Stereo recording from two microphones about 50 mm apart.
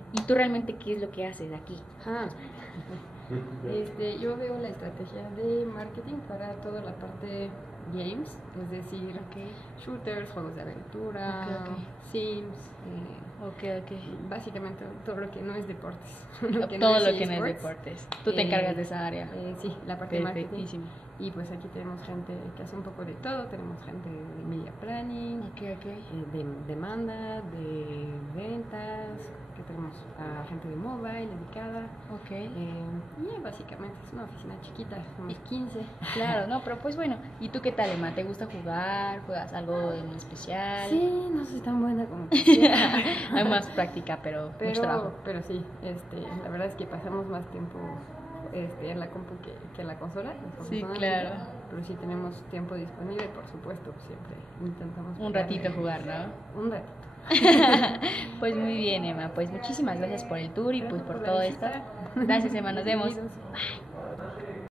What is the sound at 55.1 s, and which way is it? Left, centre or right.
A woman's voice, left.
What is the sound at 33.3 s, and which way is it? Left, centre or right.
Mantra, left.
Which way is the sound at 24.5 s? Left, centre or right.
Left.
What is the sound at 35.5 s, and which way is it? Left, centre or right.
Mantra, left.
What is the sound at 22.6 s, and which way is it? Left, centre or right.
Mantra, left.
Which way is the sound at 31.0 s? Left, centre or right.
Left.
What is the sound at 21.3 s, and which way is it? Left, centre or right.
A woman's voice, left.